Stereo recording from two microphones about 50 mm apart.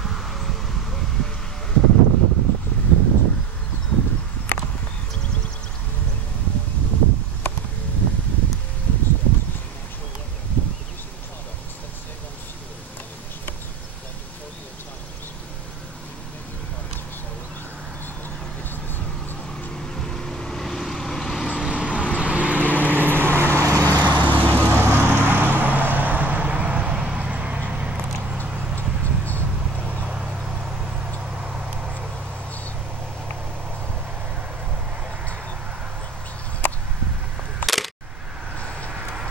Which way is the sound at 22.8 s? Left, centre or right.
Right.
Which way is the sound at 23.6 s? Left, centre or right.
Left.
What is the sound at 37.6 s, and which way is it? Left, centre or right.
Camera, left.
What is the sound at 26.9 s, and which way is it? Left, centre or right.
Vehicle, centre.